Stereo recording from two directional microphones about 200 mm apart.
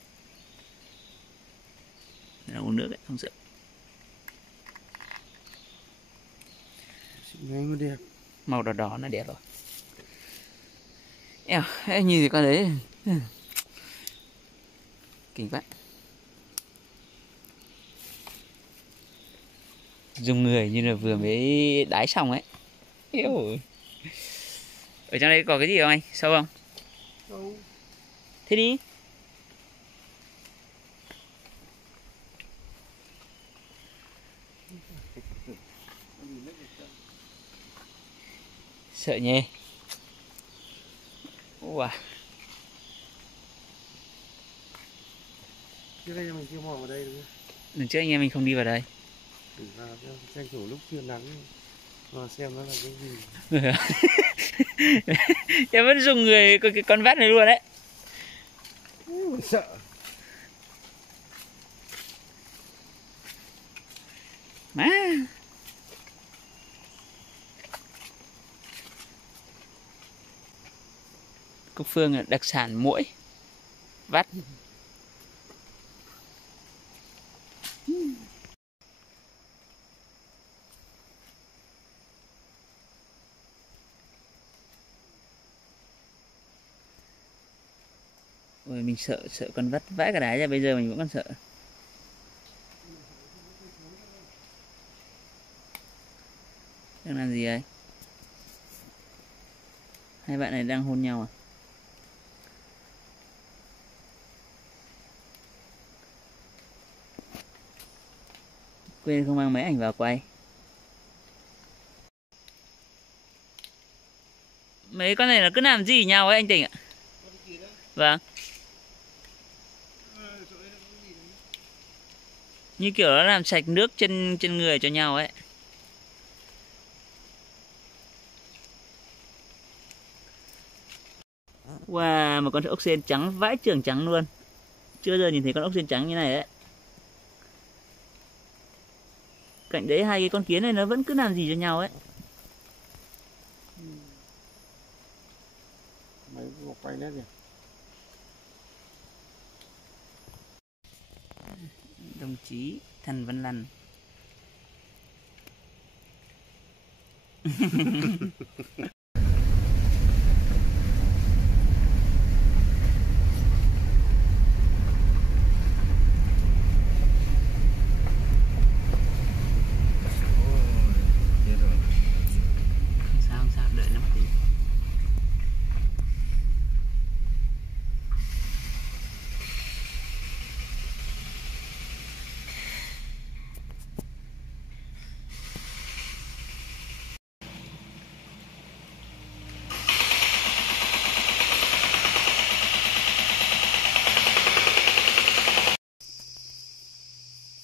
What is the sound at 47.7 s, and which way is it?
Speech, centre (ahead or behind).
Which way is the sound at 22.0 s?
15° right (ahead or behind).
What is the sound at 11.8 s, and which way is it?
Speech, 15° right (ahead or behind).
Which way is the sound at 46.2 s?
25° left (ahead or behind).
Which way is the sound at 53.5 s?
20° right (ahead or behind).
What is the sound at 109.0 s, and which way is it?
Speech, 5° right (ahead or behind).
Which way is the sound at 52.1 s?
20° left (ahead or behind).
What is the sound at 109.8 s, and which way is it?
Speech, centre (ahead or behind).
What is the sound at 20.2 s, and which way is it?
Speech, 20° right (ahead or behind).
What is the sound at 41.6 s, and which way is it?
Speech, centre (ahead or behind).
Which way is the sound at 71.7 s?
10° right (ahead or behind).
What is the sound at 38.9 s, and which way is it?
Speech, 20° right (ahead or behind).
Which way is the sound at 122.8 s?
5° left (ahead or behind).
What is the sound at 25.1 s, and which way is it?
Speech, 15° right (ahead or behind).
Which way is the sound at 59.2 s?
30° left (ahead or behind).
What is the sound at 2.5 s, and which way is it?
Speech, centre (ahead or behind).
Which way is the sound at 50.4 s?
15° left (ahead or behind).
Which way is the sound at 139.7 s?
5° right (ahead or behind).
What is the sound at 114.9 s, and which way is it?
Speech, centre (ahead or behind).